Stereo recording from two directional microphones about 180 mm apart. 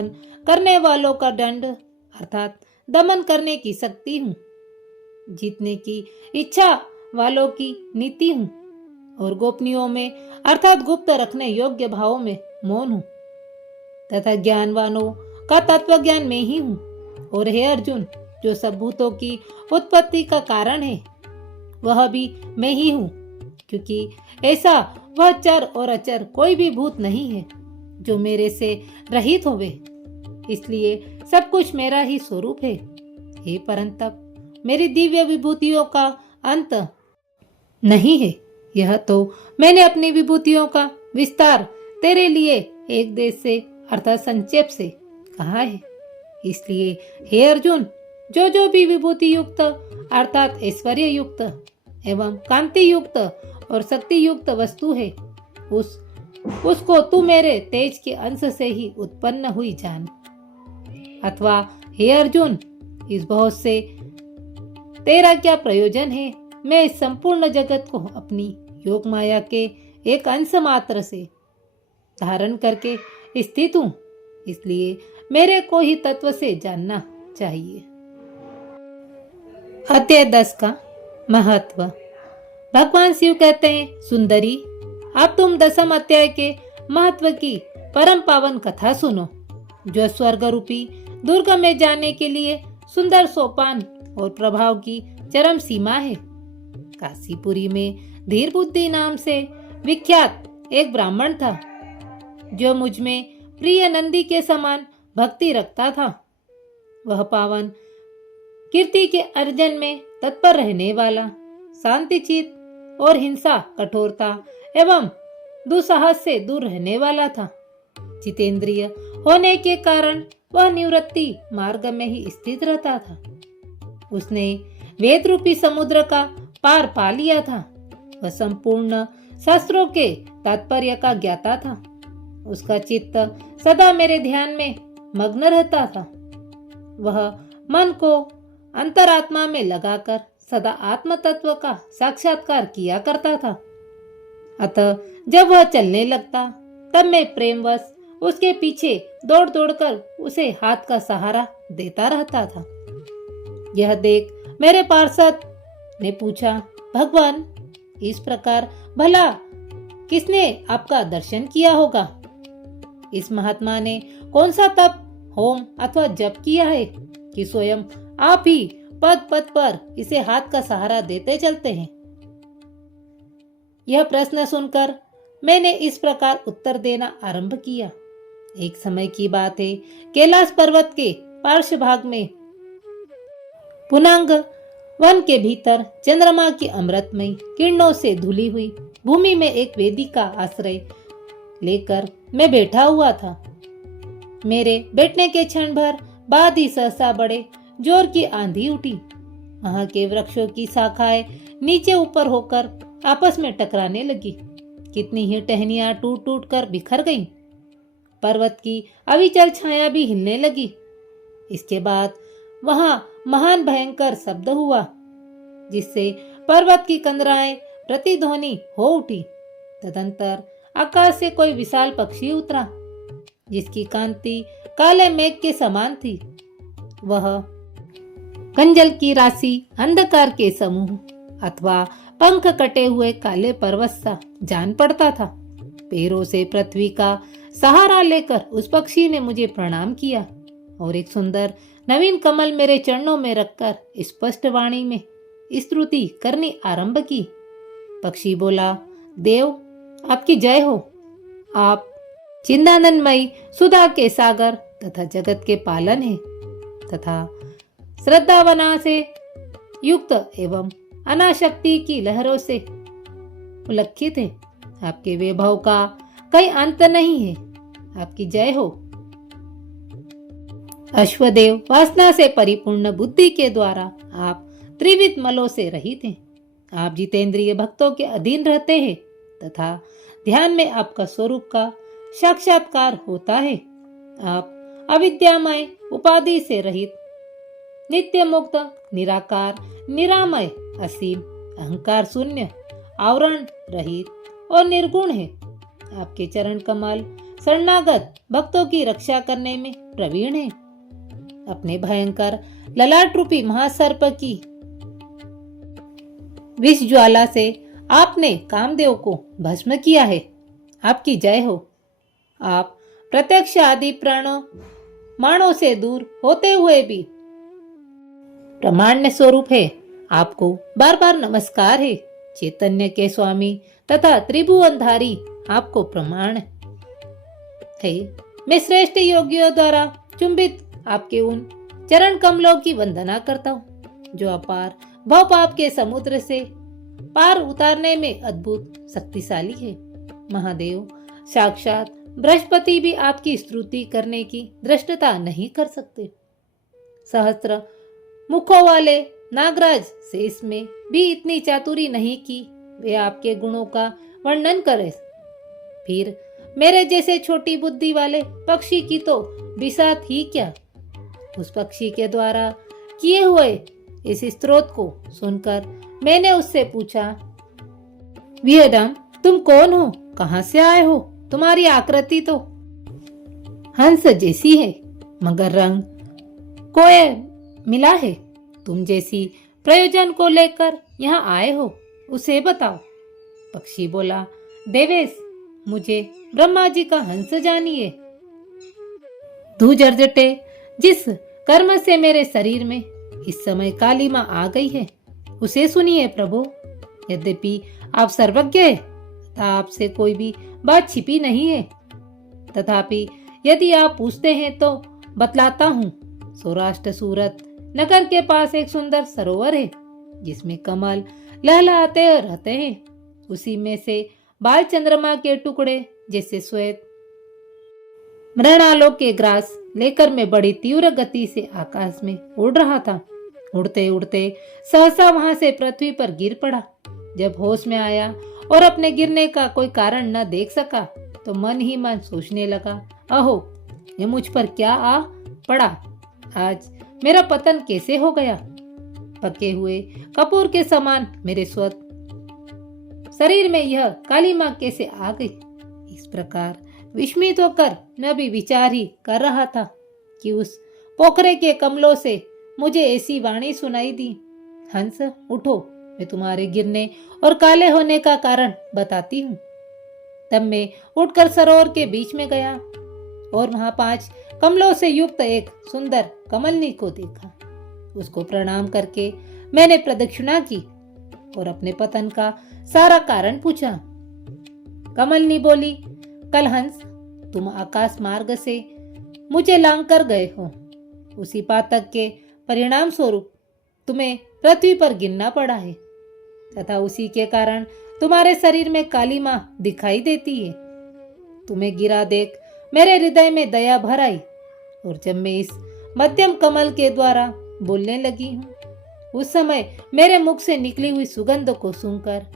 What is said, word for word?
करने वालों का दंड अर्थात दमन करने की शक्ति हूँ। जीतने की इच्छा वालों की नीति हूँ और गोपनीयों में अर्थात गुप्त रखने योग्य भावों में मौन हूँ तथा ज्ञानवानों का तत्व ज्ञान में ही हूँ। और हे अर्जुन, जो सब भूतों की उत्पत्ति का कारण है वह भी मैं ही हूँ, क्योंकि ऐसा वह चर और अचर कोई भी भूत नहीं है जो मेरे से रहित होवे। इसलिए सब कुछ मेरा ही स्वरूप है। हे परंतप, मेरी दिव्य विभूतियों का अंत नहीं है। यह तो मैंने अपनी विभूतियों का विस्तार तेरे लिए एक देश से अर्थात संक्षेप से कहा है। इसलिए हे अर्जुन, जो जो भी विभूति युक्त अर्थात ऐश्वर्य युक्त एवं कांति युक्त और शक्ति युक्त वस्तु है, उस उसको तू मेरे तेज के अंश से ही उत्पन्न हुई जान। अथवा हे अर्जुन, इस बहुत से तेरा क्या प्रयोजन है? मैं इस संपूर्ण जगत को अपनी योग माया के एक अंश मात्र से धारण करके स्थित हूँ, इसलिए मेरे को ही तत्व से जानना चाहिए। अध्याय दस का महत्व। भगवान शिव कहते हैं, सुंदरी, अब तुम दसम अध्याय के महत्व की परम पावन कथा सुनो, जो स्वर्ग रूपी दुर्ग में जाने के लिए सुंदर सोपान और प्रभाव की चरम सीमा है। काशीपुरी में धीर बुद्धि नाम से विख्यात एक ब्राह्मण था, जो मुझ में प्रिय नंदी के समान भक्ति रखता था। वह पावन कीर्ति के अर्जन में तत्पर रहने वाला, शांतिचित और हिंसा, कठोरता एवं दुस्साहस से दूर रहने वाला था। जितेंद्रिय होने के कारण वह निवृत्ति मार्ग में ही स्थित रहता था। उसने वेद रूपी समुद्र का पार पा लिया था। वह संपूर्ण शास्त्रों के तात्पर्य का ज्ञाता था। उसका चित्त सदा मेरे ध्यान में मग्न रहता था। वह मन को अंतरात्मा में लगाकर सदा आत्म तत्व का साक्षात्कार किया करता था। अतः जब वह चलने लगता तब मैं प्रेमवश उसके पीछे दौड़ दौड़कर उसे हाथ का सहारा देता रहता था। यह देख मेरे पार्षद ने पूछा, भगवान, इस प्रकार भला किसने आपका दर्शन किया होगा? इस महात्मा ने कौन सा तप, होम अथवा जप किया है कि स्वयं आप ही पद पद पर इसे हाथ का सहारा देते चलते हैं? यह प्रश्न सुनकर मैंने इस प्रकार उत्तर देना आरंभ किया। एक समय की बात है, कैलाश पर्वत के पार्श्व भाग में पुनांग वन के भीतर चंद्रमा की अमृतमय किरणों से धुली हुई भूमि में एक वेदी का आश्रय लेकर मैं बैठा हुआ था। मेरे बैठने के क्षण भर बाद ही सहसा बड़े जोर की आंधी उठी। वहां के वृक्षों की शाखाएं नीचे ऊपर होकर आपस में टकराने लगी। कितनी ही टहनियां टूट टूट कर बिखर गईं। पर्वत की अविचल छाया भी हिलने लगी। इसके बाद वहां महान भयंकर शब्द हुआ, जिससे पर्वत की कंदराएं प्रतिध्वनि हो उठी। तदंतर आकाश से कोई विशाल पक्षी उतरा, जिसकी कांति काले मेघ के समान थी। वह कंजल की राशि, अंधकार के समूह अथवा पंख कटे हुए काले पर्वत सा जान पड़ता था। पैरों से पृथ्वी का सहारा लेकर उस पक्षी ने मुझे प्रणाम किया और एक सुंदर नवीन कमल मेरे चरणों में रखकर स्पष्ट वाणी में स्तुति करनी आरंभ की। पक्षी बोला, देव, आपकी जय हो। आप चिंतानंदमयी सुधा के सागर तथा जगत के पालन है तथा श्रद्धावना से युक्त एवं अनाशक्ति की लहरों से उल्लखित है। आपके वैभव का कहीं अंत नहीं है। आपकी जय हो। अश्वदेव, वासना से परिपूर्ण बुद्धि के द्वारा आप त्रिविध मलों से रहित हैं। आप जितेंद्रिय भक्तों के अधीन रहते हैं तथा ध्यान में आपका स्वरूप का साक्षात्कार होता है। आप अविद्यामय उपाधि से रहित, नित्य मुक्त, निराकार, निरामय, असीम, अहंकार शून्य, आवरण रहित और निर्गुण है। आपके चरण कमल शरणागत भक्तों की रक्षा करने में प्रवीण है। अपने भयंकर ललाट रूपी महासर्प की विष ज्वाला से आपने कामदेव को भस्म किया है। आपकी जय हो। आप प्रत्यक्ष आदि प्राणों मानों से दूर होते हुए भी प्रमाण्य स्वरूप है। आपको बार बार नमस्कार है। चैतन्य के स्वामी तथा त्रिभुवनधारी आपको प्रमाण है। मैं श्रेष्ठ योगियों द्वारा चुंबित आपके उन चरण कमलों की वंदना करता हूँ जो अपार भव पाप के समुद्र से पार उतारने में अद्भुत शक्तिशाली है। महादेव, साक्षात बृहस्पति भी आपकी स्तुति करने की धृष्टता नहीं कर सकते। सहस्त्र मुखों वाले नागराज शेष में भी इतनी चातुरी नहीं की वे आपके गुणों का वर्णन करें। फिर मेरे जैसे छोटी बुद्धि वाले पक्षी की तो बिसात ही क्या। उस पक्षी के द्वारा किए हुए इस स्तोत्र को सुनकर मैंने उससे पूछा, वियदम, तुम कौन हो? कहां से आए हो? तुम्हारी आकृति तो हंस जैसी है मगर रंग कोए मिला है। तुम जैसी प्रयोजन को लेकर यहाँ आए हो, उसे बताओ। पक्षी बोला, देवेश, मुझे ब्रह्मा जी का हंस जानिए। तू जर्जटे, जिस कर्म से मेरे शरीर में इस समय कालिमा आ गई है उसे सुनिए प्रभु। यद्यपि आप सर्वज्ञ है तथा आपसे कोई भी बात छिपी नहीं है, तथापि यदि आप पूछते हैं तो बतलाता हूँ। सौराष्ट्र सूरत नगर के पास एक सुंदर सरोवर है जिसमें कमल लहलहाते रहते हैं। उसी में से बाल चंद्रमा के टुकड़े जैसे श्वेत मृणालोक के ग्रास लेकर मैं बड़ी तीव्र गति से आकाश में उड़ रहा था। उड़ते उड़ते सहसा वहां से पृथ्वी पर गिर पड़ा। जब होश में आया और अपने गिरने का कोई कारण न देख सका तो मन ही मन सोचने लगा, अहो, ये मुझ पर क्या आ पड़ा। आज मेरा पतन कैसे हो गया। पके हुए कपूर के समान मेरे स्वत शरीर में यह कालिमा कैसे आ गई। इस प्रकार विस्मित होकर मैं भी विचार ही कर रहा था कि उस पोखरे के कमलों से मुझे ऐसी वाणी सुनाई दी, हंस उठो, मैं तुम्हारे गिरने और काले होने का कारण बताती हूँ। तब मैं उठकर सरोवर के बीच में गया और वहां पांच कमलों से युक्त एक सुंदर कमलनी को देखा। उसको प्रणाम करके मैंने प्रदक्षिणा की और अपने पतन का सारा कारण पूछा। कमलनी बोली, कल हंस, तुम आकाश मार्ग से मुझे लांग कर गए हो। उसी पातक के परिणाम स्वरूप तुम्हें पृथ्वी पर गिरना पड़ा है तथा उसी के कारण तुम्हारे शरीर में कालिमा दिखाई देती है। तुम्हें गिरा देख मेरे हृदय में दया भर आई और जब मैं इस मध्यम कमल के द्वारा बोलने लगी हूँ उस समय मेरे मुख से निकली हुई सुगंध को सुनकर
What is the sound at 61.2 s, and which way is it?
A woman's voice, 45° right (ahead or behind).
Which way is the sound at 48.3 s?
45° right (ahead or behind).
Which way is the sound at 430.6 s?
50° right (ahead or behind).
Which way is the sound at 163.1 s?
45° right (ahead or behind).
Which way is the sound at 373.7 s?
50° right (ahead or behind).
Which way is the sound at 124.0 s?
45° right (ahead or behind).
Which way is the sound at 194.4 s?
45° right (ahead or behind).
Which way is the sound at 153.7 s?
45° right (ahead or behind).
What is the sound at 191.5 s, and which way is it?
Speech, 45° right (ahead or behind).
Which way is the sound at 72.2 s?
40° right (ahead or behind).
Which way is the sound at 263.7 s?
45° right (ahead or behind).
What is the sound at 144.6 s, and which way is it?
A woman's voice, 50° right (ahead or behind).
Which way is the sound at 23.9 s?
45° right (ahead or behind).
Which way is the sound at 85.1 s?
45° right (ahead or behind).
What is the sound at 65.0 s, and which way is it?
Speech, 45° right (ahead or behind).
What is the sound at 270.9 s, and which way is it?
Speech, 45° right (ahead or behind).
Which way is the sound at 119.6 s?
45° right (ahead or behind).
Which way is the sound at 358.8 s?
45° right (ahead or behind).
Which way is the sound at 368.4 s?
50° right (ahead or behind).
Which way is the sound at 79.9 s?
50° right (ahead or behind).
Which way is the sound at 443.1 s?
50° right (ahead or behind).